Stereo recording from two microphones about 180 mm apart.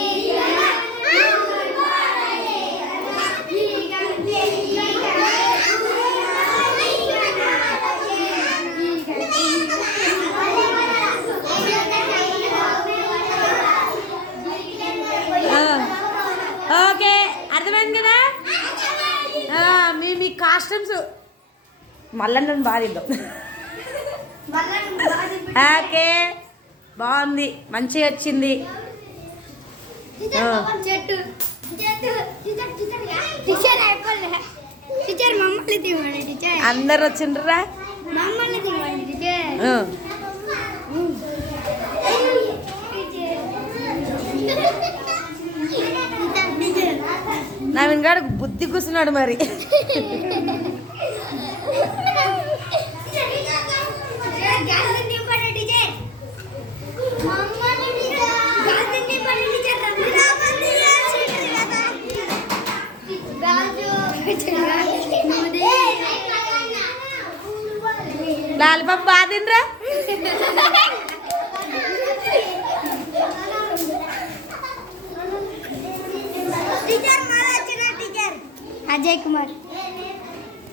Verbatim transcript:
Okay అర్థమైంది కదా. మీ మీ costumes మళ్ళీ బాధిద్దాం. ఓకే బాగుంది, మంచిగా వచ్చింది. అందరు వచ్చిండ్రా. నవీన్ గారు బుద్ధి కూర్చున్నాడు మరి. లాలిపాప్ బాధిండ్రా. అజయ్ కుమార్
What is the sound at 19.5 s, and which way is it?
Child singing, 25° left (ahead or behind).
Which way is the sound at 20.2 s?
20° left (ahead or behind).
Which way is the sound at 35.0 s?
40° right (ahead or behind).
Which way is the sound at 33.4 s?
20° right (ahead or behind).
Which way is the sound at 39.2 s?
Centre (ahead or behind).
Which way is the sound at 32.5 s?
40° left (ahead or behind).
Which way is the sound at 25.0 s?
10° left (ahead or behind).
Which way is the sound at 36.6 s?
Centre (ahead or behind).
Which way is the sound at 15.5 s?
35° left (ahead or behind).